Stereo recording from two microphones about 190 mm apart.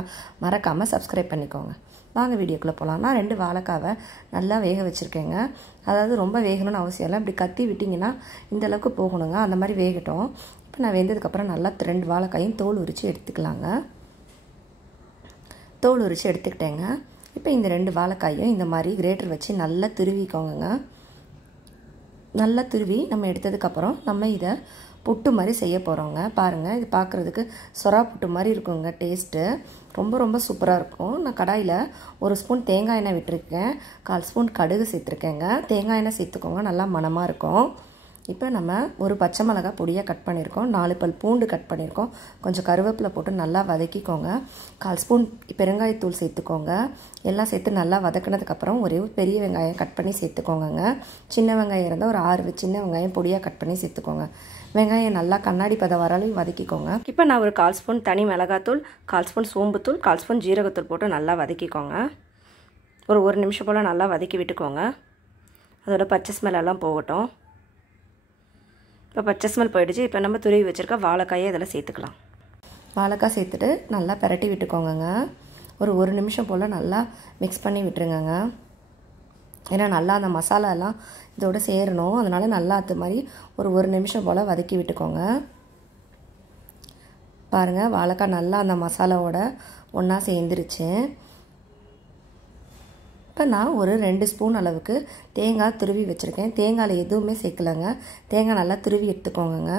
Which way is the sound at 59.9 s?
Centre (ahead or behind).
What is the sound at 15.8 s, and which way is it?
A woman's voice, 15° right (ahead or behind).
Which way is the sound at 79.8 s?
20° right (ahead or behind).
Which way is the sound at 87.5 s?
20° right (ahead or behind).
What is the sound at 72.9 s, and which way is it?
A woman's voice, 15° right (ahead or behind).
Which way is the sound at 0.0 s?
20° right (ahead or behind).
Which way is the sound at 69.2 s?
Centre (ahead or behind).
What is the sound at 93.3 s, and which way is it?
A woman's voice, 20° right (ahead or behind).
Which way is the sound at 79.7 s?
20° right (ahead or behind).